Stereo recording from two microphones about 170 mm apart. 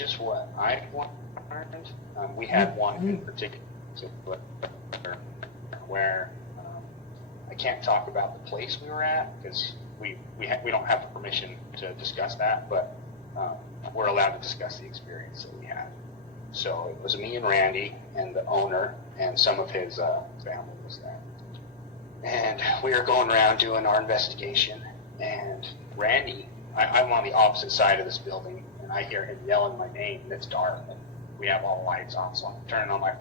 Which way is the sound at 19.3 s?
60° left (ahead or behind).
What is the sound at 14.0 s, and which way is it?
A man's voice, 55° left (ahead or behind).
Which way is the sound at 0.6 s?
60° left (ahead or behind).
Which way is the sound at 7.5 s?
60° left (ahead or behind).